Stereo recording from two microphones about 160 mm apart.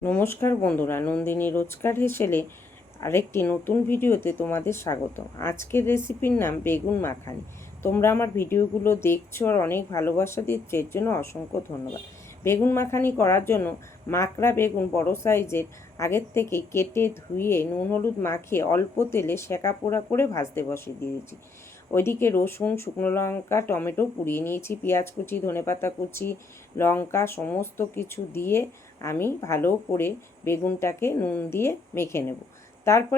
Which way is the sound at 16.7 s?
15° left (ahead or behind).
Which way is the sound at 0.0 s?
10° left (ahead or behind).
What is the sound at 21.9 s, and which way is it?
Speech, 15° left (ahead or behind).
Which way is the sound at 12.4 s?
15° left (ahead or behind).